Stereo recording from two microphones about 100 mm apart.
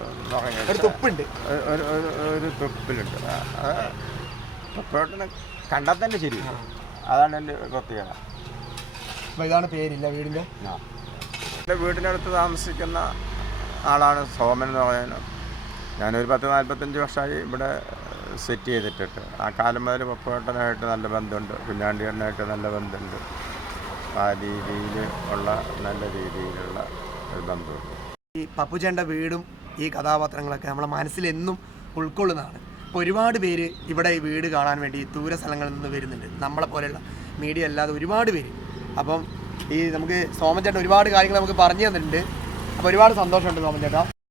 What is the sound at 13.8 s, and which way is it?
Speech, 40° right (ahead or behind).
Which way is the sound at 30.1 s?
35° right (ahead or behind).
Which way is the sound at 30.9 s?
20° right (ahead or behind).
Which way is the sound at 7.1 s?
30° right (ahead or behind).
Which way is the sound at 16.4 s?
45° right (ahead or behind).